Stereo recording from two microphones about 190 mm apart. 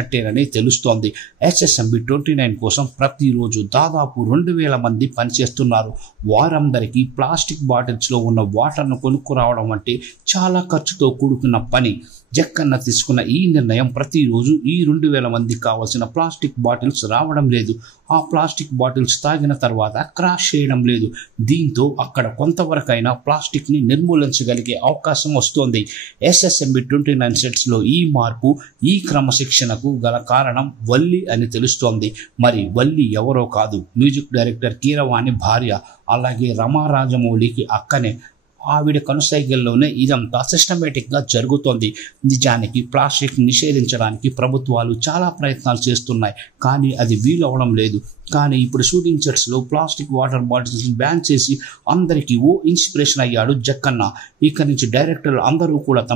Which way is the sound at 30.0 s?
55° right (ahead or behind).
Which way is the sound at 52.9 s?
50° right (ahead or behind).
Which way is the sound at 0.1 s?
60° right (ahead or behind).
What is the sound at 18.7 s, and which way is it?
Speech, 50° right (ahead or behind).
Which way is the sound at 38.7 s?
55° right (ahead or behind).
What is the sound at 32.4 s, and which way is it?
Speech, 50° right (ahead or behind).